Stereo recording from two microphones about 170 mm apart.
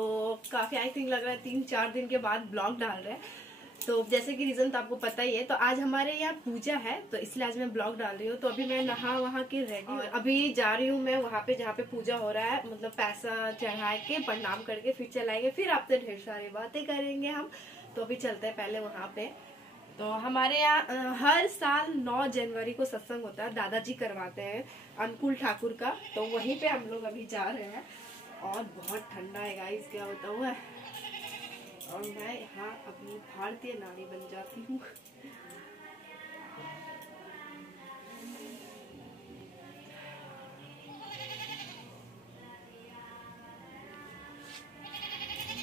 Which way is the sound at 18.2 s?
15° left (ahead or behind).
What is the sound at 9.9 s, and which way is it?
A woman's voice, 15° left (ahead or behind).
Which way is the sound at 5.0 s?
15° left (ahead or behind).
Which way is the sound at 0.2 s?
15° left (ahead or behind).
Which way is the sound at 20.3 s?
25° left (ahead or behind).